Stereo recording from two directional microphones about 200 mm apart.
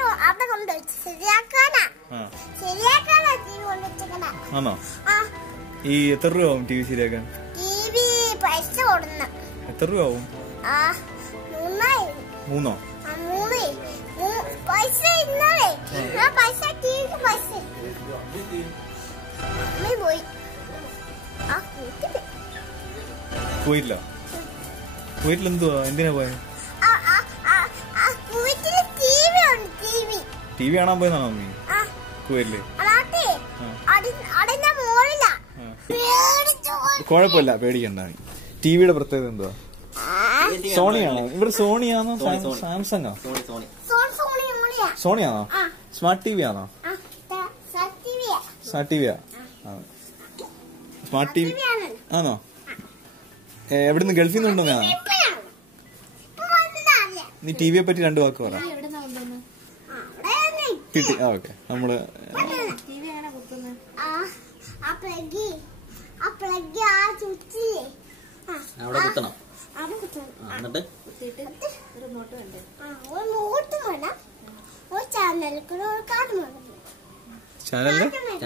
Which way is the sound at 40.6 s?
35° right (ahead or behind).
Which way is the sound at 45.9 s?
20° right (ahead or behind).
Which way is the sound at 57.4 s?
50° right (ahead or behind).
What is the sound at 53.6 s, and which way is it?
Speech, 50° right (ahead or behind).